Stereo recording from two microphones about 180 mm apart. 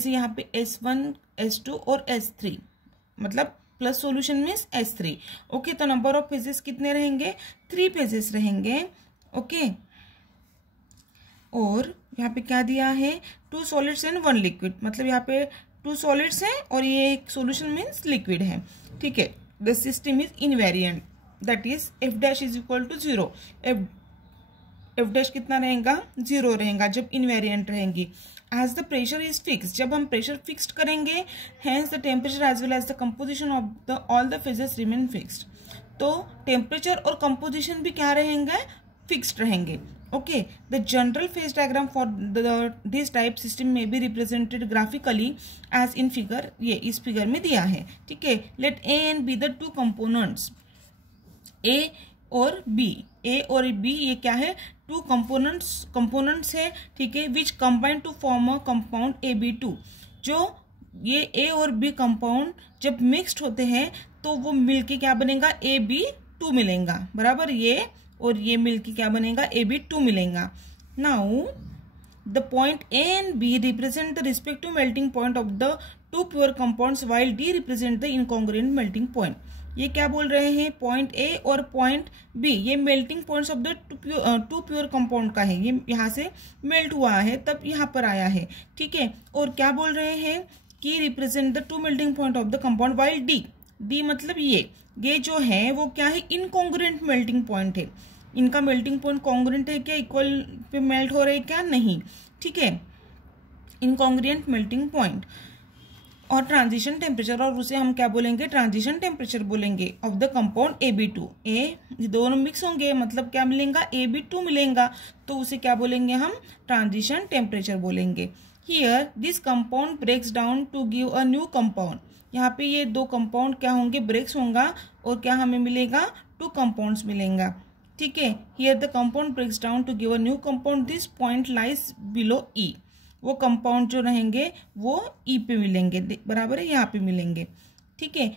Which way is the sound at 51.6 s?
45° right (ahead or behind).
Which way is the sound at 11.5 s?
50° right (ahead or behind).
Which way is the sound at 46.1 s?
40° right (ahead or behind).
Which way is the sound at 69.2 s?
45° right (ahead or behind).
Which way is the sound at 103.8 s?
50° right (ahead or behind).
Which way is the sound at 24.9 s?
40° right (ahead or behind).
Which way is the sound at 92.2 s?
45° right (ahead or behind).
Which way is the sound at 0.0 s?
40° right (ahead or behind).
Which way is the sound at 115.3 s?
40° right (ahead or behind).